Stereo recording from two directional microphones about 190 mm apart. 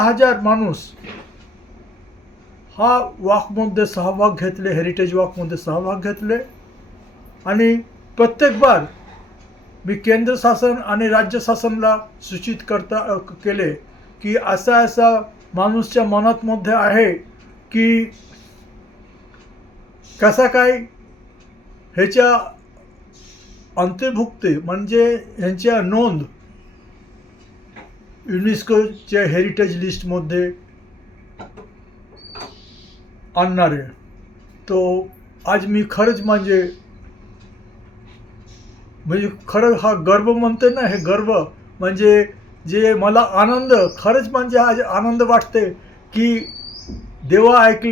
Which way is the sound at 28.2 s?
15° left (ahead or behind).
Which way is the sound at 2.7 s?
15° left (ahead or behind).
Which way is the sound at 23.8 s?
15° left (ahead or behind).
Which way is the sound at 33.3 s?
15° left (ahead or behind).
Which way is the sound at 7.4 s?
15° left (ahead or behind).